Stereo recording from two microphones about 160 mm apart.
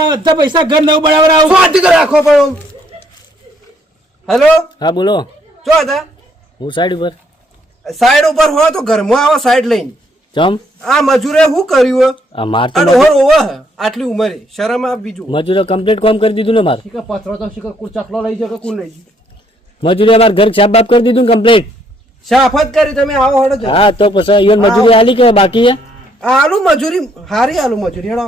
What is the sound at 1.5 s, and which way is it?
A man's voice, 5° right (ahead or behind).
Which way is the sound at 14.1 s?
Centre (ahead or behind).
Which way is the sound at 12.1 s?
30° left (ahead or behind).